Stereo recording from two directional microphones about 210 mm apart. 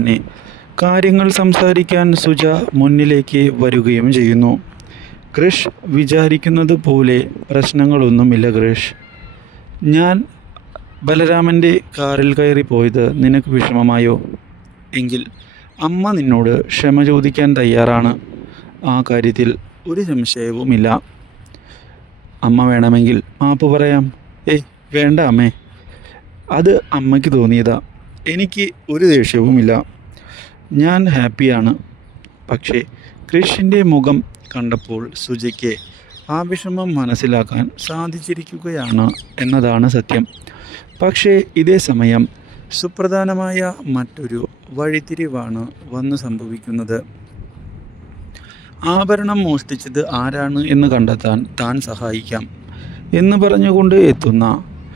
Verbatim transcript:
തന്നെ കാര്യങ്ങൾ സംസാരിക്കാൻ സുജ മുന്നിലേക്ക് വരികയും ചെയ്യുന്നു. കൃഷ് വിചാരിക്കുന്നത് പോലെ പ്രശ്നങ്ങളൊന്നുമില്ല കൃഷ്. ഞാൻ ബലരാമൻ്റെ കാറിൽ കയറി പോയത് നിനക്ക് വിഷമമായോ? എങ്കിൽ അമ്മ നിന്നോട് ക്ഷമ ചോദിക്കാൻ തയ്യാറാണ്. ആ കാര്യത്തിൽ ഒരു സംശയവുമില്ല. അമ്മ വേണമെങ്കിൽ മാപ്പ് പറയാം. ഏയ് വേണ്ട അമ്മേ, അത് അമ്മയ്ക്ക് തോന്നിയതാ. എനിക്ക് ഒരു ദേഷ്യവുമില്ല. ഞാൻ ഹാപ്പിയാണ്. പക്ഷേ കൃഷിൻ്റെ മുഖം കണ്ടപ്പോൾ സുജയ്ക്ക് ആ വിഷമം മനസ്സിലാക്കാൻ സാധിച്ചിരിക്കുകയാണ് എന്നതാണ് സത്യം. പക്ഷേ ഇതേ സമയം സുപ്രധാനമായ മറ്റൊരു വഴിത്തിരിവാണ് വന്നു സംഭവിക്കുന്നത്. ആഭരണം മോഷ്ടിച്ചത് ആരാണ് എന്ന് കണ്ടെത്താൻ താൻ സഹായിക്കാം എന്ന് പറഞ്ഞുകൊണ്ട് എത്തുന്ന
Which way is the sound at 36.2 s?
5° right (ahead or behind).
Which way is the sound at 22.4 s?
40° right (ahead or behind).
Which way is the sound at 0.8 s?
45° right (ahead or behind).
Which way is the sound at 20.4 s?
Centre (ahead or behind).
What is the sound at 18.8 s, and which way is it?
Speech, 40° right (ahead or behind).